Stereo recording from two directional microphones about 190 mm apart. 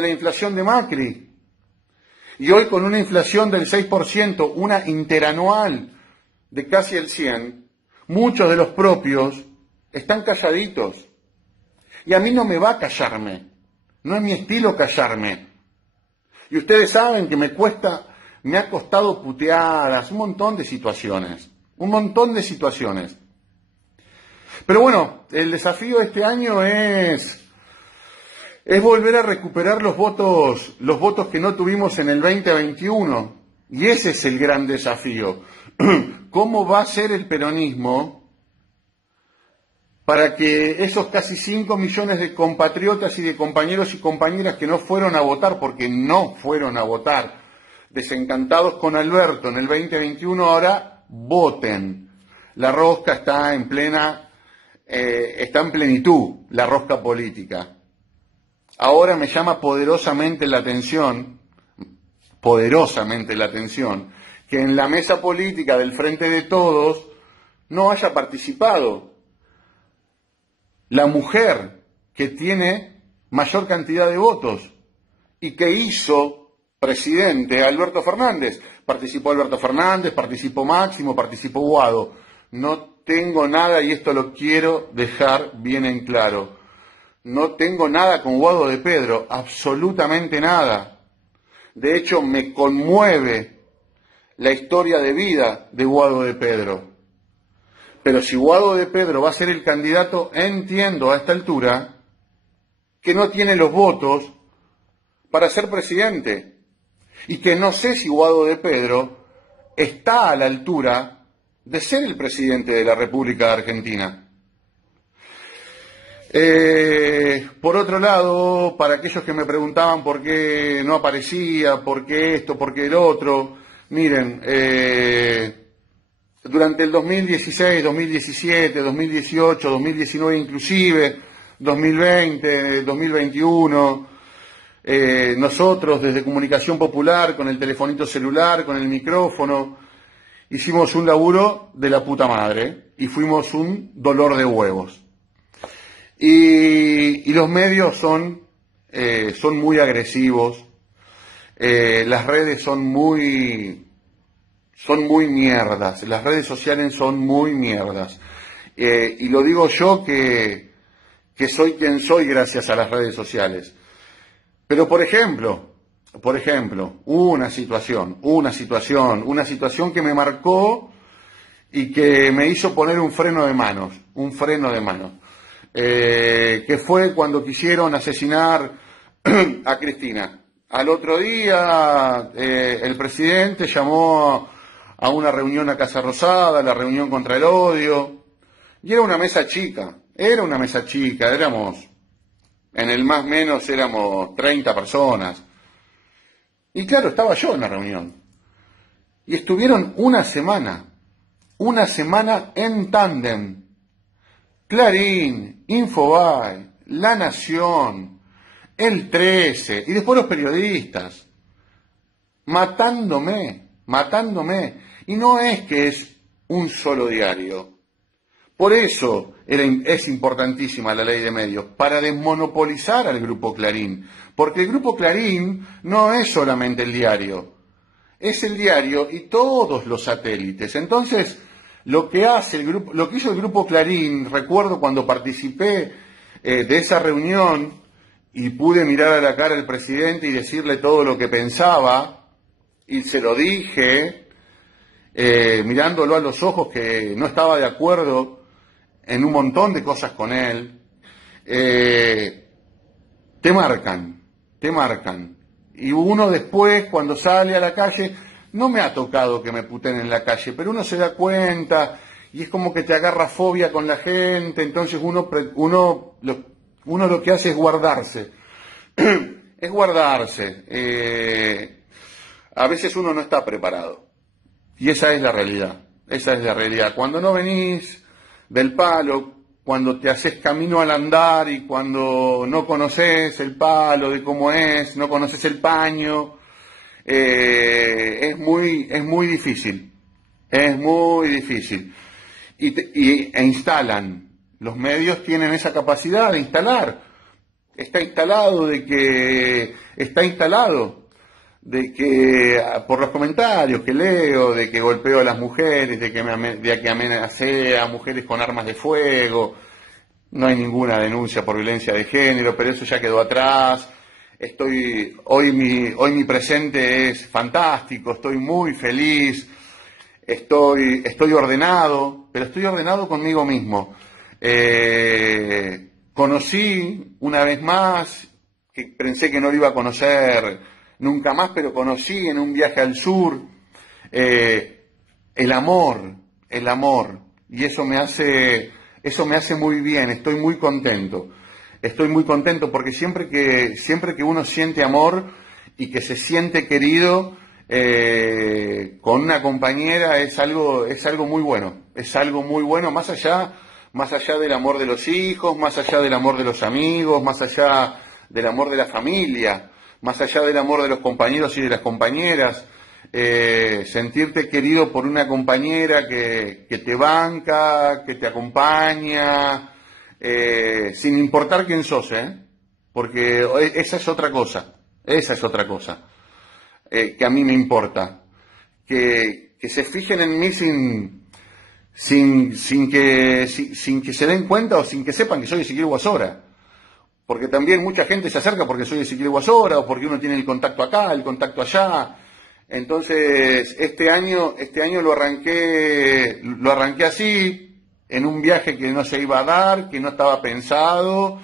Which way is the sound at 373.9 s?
Centre (ahead or behind).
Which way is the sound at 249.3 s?
10° left (ahead or behind).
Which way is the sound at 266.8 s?
10° left (ahead or behind).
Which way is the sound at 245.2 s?
10° left (ahead or behind).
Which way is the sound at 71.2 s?
10° left (ahead or behind).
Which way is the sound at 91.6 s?
10° left (ahead or behind).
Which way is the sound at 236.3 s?
15° left (ahead or behind).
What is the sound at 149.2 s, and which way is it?
Speech, 10° left (ahead or behind).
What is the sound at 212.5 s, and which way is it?
A man's voice, 10° left (ahead or behind).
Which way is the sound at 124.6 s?
Centre (ahead or behind).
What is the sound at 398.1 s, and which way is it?
Speech, 15° left (ahead or behind).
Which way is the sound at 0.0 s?
10° left (ahead or behind).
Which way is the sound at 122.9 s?
15° left (ahead or behind).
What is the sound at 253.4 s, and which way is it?
A man's voice, 10° left (ahead or behind).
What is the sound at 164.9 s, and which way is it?
Speech, 10° left (ahead or behind).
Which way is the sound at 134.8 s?
10° left (ahead or behind).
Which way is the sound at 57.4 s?
10° left (ahead or behind).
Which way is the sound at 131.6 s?
10° left (ahead or behind).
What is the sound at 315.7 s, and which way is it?
A man's voice, centre (ahead or behind).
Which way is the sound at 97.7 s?
10° left (ahead or behind).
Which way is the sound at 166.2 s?
5° left (ahead or behind).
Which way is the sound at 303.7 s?
10° left (ahead or behind).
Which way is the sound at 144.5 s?
Centre (ahead or behind).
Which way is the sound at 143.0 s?
10° left (ahead or behind).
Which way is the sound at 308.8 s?
10° left (ahead or behind).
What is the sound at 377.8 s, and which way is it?
Speech, 10° left (ahead or behind).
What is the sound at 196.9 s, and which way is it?
Speech, 10° left (ahead or behind).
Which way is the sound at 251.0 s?
10° left (ahead or behind).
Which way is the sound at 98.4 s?
10° left (ahead or behind).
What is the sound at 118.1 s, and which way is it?
A man's voice, 10° left (ahead or behind).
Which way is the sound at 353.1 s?
Centre (ahead or behind).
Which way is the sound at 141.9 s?
Centre (ahead or behind).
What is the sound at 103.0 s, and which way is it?
A man's voice, 10° left (ahead or behind).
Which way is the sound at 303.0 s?
Centre (ahead or behind).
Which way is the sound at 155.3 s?
10° left (ahead or behind).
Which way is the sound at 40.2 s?
10° left (ahead or behind).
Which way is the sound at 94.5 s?
10° left (ahead or behind).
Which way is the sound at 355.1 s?
Centre (ahead or behind).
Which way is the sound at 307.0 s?
15° left (ahead or behind).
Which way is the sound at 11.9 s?
10° left (ahead or behind).